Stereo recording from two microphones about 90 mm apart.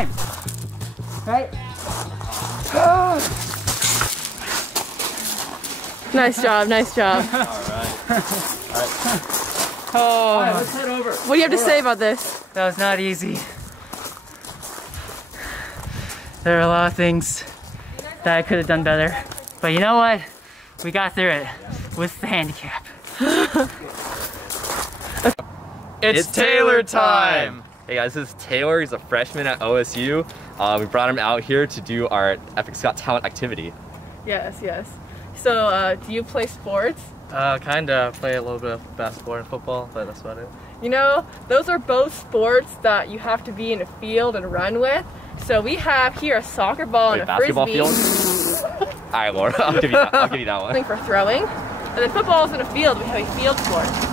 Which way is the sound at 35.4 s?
15° left (ahead or behind).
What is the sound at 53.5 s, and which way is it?
Speech, 35° right (ahead or behind).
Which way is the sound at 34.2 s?
30° left (ahead or behind).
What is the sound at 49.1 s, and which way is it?
Speech, centre (ahead or behind).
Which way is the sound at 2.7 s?
5° left (ahead or behind).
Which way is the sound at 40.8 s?
10° left (ahead or behind).